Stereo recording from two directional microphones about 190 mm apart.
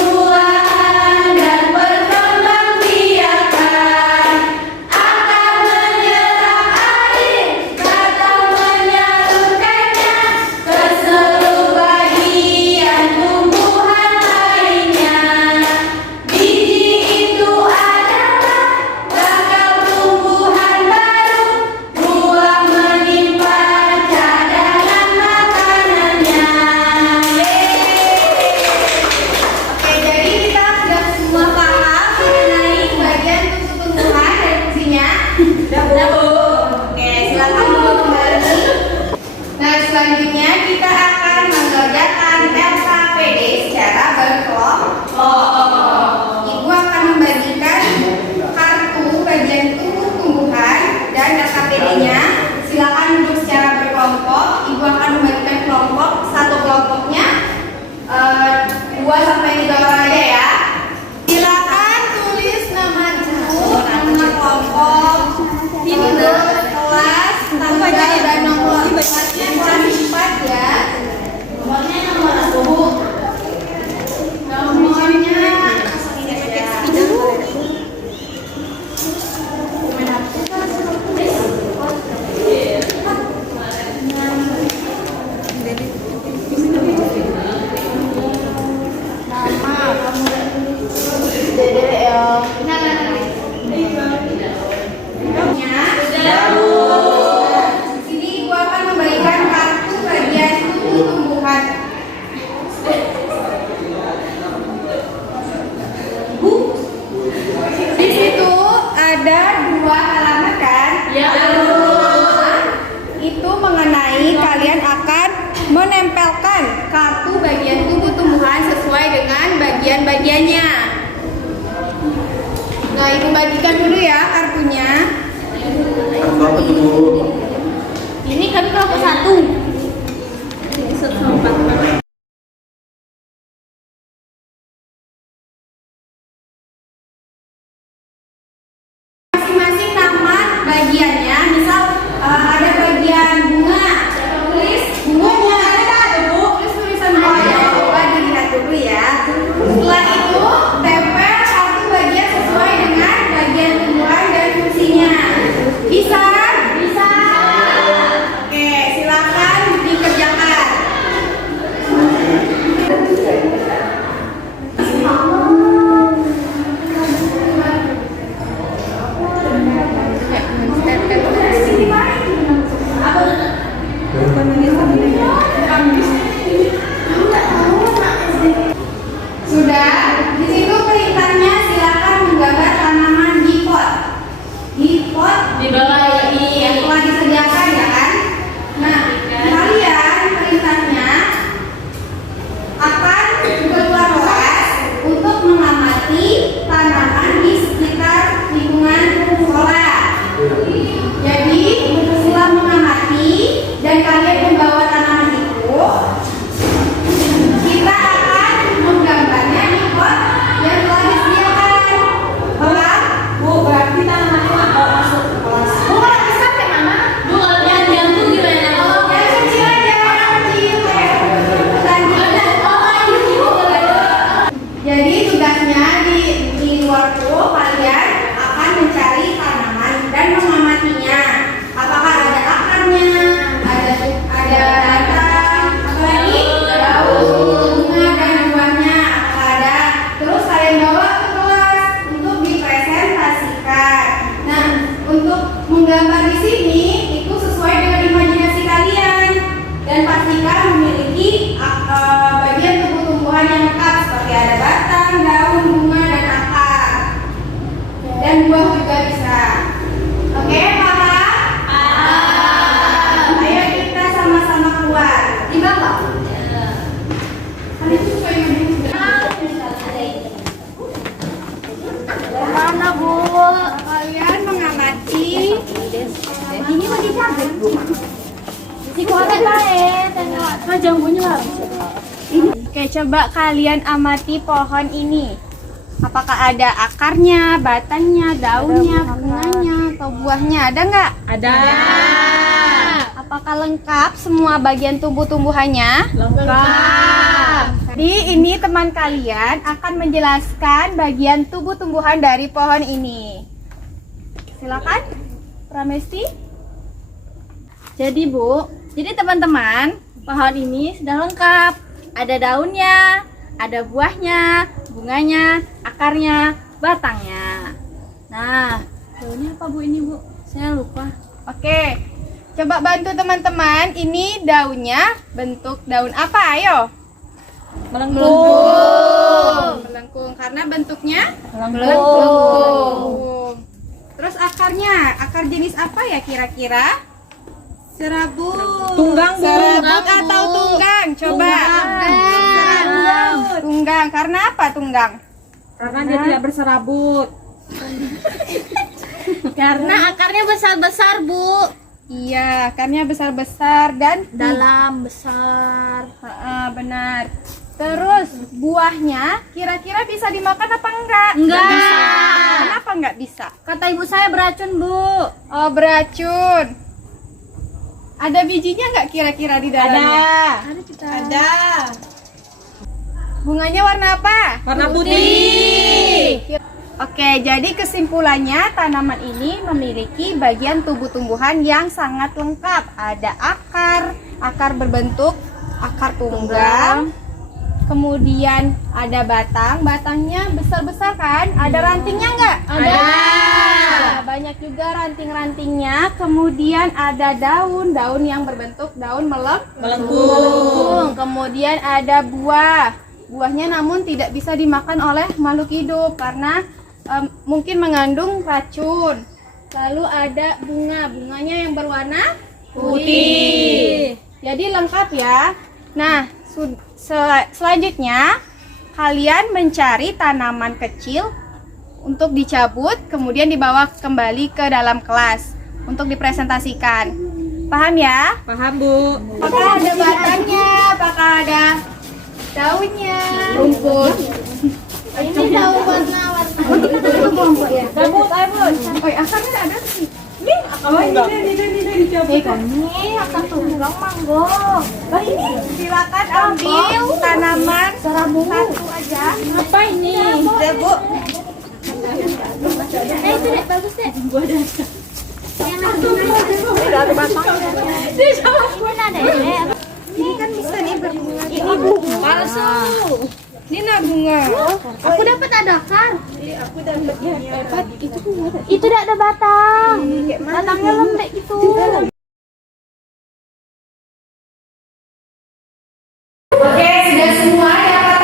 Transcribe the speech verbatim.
dua sampai tiga orang aja ya. Silakan tulis nama guru, nama kelompok, tipe, kelas, tanggal dan nomor. Kelasnya kelas empat ya. Nomornya nomor sepuluh. Nomornya ada dua halaman kan? Ya. Itu mengenai kalian akan menempelkan kartu bagian tubuh tumbuhan sesuai dengan bagian-bagiannya. Nah, ibu bagikan dulu ya kartunya. Ini kan kelompok satu. Ini satu bagiannya, misal uh, ada bagian bunga, tulis bunganya, ada ada bu, tulis tulisan bunganya, coba dilihat dulu ya. Setelah itu tempel satu bagian sesuai dengan bagian tumbuhan dan fungsinya. Bisa? Bisa. Oke, silakan dikerjakan. Sudah, di situ perintahnya silakan menggambar tanaman di pot. Di pot di bawah ini yang telah disediakan ya kan? Nah, kalian perintahnya akan keluar kelas untuk mengamati tanaman di sekitar lingkungan sekolah. Jadi, setelah mengamati dan kalian membawa tanaman itu, kita akan menggambarnya di pot yang telah disediakan. Ulang, bu, berarti tanaman itu akan masuk ke kelas. Bu, kalau besar kayak mana? Bu, kalau yang jatuh gimana? Oh, yang kecil aja, yang kecil kayak tadi. Oh, itu. Jadi tugasnya di di luar tuh kalian akan mencari tanaman dan mengamatinya. Apakah ada akarnya, ada ada batang, apa lagi? Daun, bunga dan buahnya, apakah ada? Terus kalian bawa ke kelas untuk dipresentasikan. Nah, untuk menggambar di sini itu sesuai dengan imajinasi kalian dan pastikan memiliki uh, bagian tubuh tumbuhan yang lengkap seperti ada batang, daun, bunga dan akar. Dan buah juga bisa. Oke, paham? Ah. Ayo kita sama-sama keluar. Di bawah. Mana Bu? Kalian mengamati. Ini mau dicabut Bu. Si kuat lain, tengok jambunya lah. Oke, coba kalian amati pohon ini. Apakah ada akarnya, batangnya, daunnya, bunganya, atau buahnya? Ada nggak? Ada. Apakah lengkap semua bagian tumbuh-tumbuhannya? Lengkap. Jadi ini teman kalian akan menjelaskan bagian tubuh-tumbuhan dari pohon ini. Silakan, Pramesti. Jadi Bu, jadi teman-teman, pohon ini sudah lengkap. Ada daunnya, ada buahnya, bunganya, akarnya, batangnya. Nah, daunnya apa Bu ini Bu? Saya lupa. Oke, coba bantu teman-teman. Ini daunnya bentuk daun apa? Ayo. Melengkung. Melengkung karena bentuknya melengkung. Terus akarnya, akar jenis apa ya kira-kira? Serabut. Tunggang Bu. Serabut atau tunggang? Coba. Serabut. Tunggang. Karena apa tunggang? Karena dia tidak berserabut. Karena akarnya besar-besar Bu. Iya, akarnya besar-besar dan dalam besar. Ha, benar. Terus buahnya kira-kira bisa dimakan apa enggak? Enggak bisa. Kenapa enggak bisa? Kata ibu saya beracun Bu. Oh, beracun. Ada bijinya enggak kira-kira di dalamnya? Ada. Ada. Ada. Bunganya warna apa? Warna putih. Oke, jadi kesimpulannya tanaman ini memiliki bagian tubuh tumbuhan yang sangat lengkap. Ada akar, akar berbentuk akar tunggang. Kemudian ada batang, batangnya besar-besar kan? Ada rantingnya enggak? Ada. Banyak juga ranting-rantingnya. Kemudian ada daun, daun yang berbentuk daun melengkung. Kemudian ada buah, buahnya namun tidak bisa dimakan oleh makhluk hidup karena um, mungkin mengandung racun. Lalu ada bunga, bunganya yang berwarna putih. Jadi lengkap ya. Nah, Sel selanjutnya kalian mencari tanaman kecil untuk dicabut kemudian dibawa kembali ke dalam kelas untuk dipresentasikan. Paham ya? Paham Bu. Apakah ada batangnya? Apakah ada daunnya? Rumput. Ini daun warna-warna. Rumput ya. Rumput, ayo. Oh, akarnya ada sih. Ini akar oh, ini ini ini ini dicabut. Ini akar tunggang manggo. Nah ini silakan ambil tanaman satu aja. Apa ini? Ya Bu. Eh itu deh bagus deh. Gua ada. Enak banget. Ada batangnya. Dia sama pun ada ya. Ini kan bisa nih berbunga. Ini bunga palsu. Ini nah bunga. Aku dapat ada akar. Aku dapat dapat itu bunga. Itu tidak ada batang. Batangnya lembek gitu. Oke, sudah semua.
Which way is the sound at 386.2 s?
Centre (ahead or behind).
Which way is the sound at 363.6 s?
15° right (ahead or behind).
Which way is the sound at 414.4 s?
25° right (ahead or behind).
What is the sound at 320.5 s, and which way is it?
A woman's voice, 15° left (ahead or behind).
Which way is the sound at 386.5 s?
20° left (ahead or behind).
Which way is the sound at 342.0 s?
60° right (ahead or behind).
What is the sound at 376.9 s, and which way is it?
A woman's voice, 5° left (ahead or behind).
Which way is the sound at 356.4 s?
5° left (ahead or behind).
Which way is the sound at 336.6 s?
55° left (ahead or behind).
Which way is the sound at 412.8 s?
40° right (ahead or behind).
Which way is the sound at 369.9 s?
25° right (ahead or behind).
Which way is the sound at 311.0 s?
Centre (ahead or behind).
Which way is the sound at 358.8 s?
15° left (ahead or behind).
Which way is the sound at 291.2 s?
65° right (ahead or behind).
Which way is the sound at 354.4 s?
60° right (ahead or behind).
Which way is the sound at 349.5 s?
55° right (ahead or behind).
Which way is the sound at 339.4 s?
30° left (ahead or behind).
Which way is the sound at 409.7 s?
35° right (ahead or behind).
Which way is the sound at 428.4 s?
60° right (ahead or behind).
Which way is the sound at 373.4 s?
10° left (ahead or behind).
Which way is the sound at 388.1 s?
30° left (ahead or behind).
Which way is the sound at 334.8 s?
60° left (ahead or behind).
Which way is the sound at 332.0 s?
10° right (ahead or behind).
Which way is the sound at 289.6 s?
15° left (ahead or behind).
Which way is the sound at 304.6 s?
5° left (ahead or behind).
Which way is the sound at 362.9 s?
Centre (ahead or behind).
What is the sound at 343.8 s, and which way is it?
A woman's voice, centre (ahead or behind).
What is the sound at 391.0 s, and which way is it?
A woman's voice, 10° left (ahead or behind).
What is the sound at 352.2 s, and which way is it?
A woman's voice, 50° left (ahead or behind).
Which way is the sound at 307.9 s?
5° right (ahead or behind).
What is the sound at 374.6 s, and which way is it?
Child singing, 60° right (ahead or behind).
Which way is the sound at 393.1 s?
55° right (ahead or behind).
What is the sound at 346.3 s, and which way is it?
A woman's voice, 55° right (ahead or behind).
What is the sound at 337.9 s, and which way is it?
A woman's voice, 65° right (ahead or behind).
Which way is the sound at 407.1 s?
5° left (ahead or behind).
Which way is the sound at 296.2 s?
65° right (ahead or behind).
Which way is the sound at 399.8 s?
55° right (ahead or behind).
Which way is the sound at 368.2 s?
25° left (ahead or behind).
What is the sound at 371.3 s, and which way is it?
A woman's voice, 35° right (ahead or behind).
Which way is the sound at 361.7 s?
60° right (ahead or behind).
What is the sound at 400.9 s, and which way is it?
A woman's voice, centre (ahead or behind).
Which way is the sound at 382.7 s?
5° left (ahead or behind).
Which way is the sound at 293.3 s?
5° right (ahead or behind).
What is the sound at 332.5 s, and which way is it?
A child's voice, 5° left (ahead or behind).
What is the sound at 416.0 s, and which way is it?
A child's voice, centre (ahead or behind).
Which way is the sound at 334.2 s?
65° left (ahead or behind).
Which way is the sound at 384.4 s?
20° left (ahead or behind).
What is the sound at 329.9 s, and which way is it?
A woman's voice, 65° left (ahead or behind).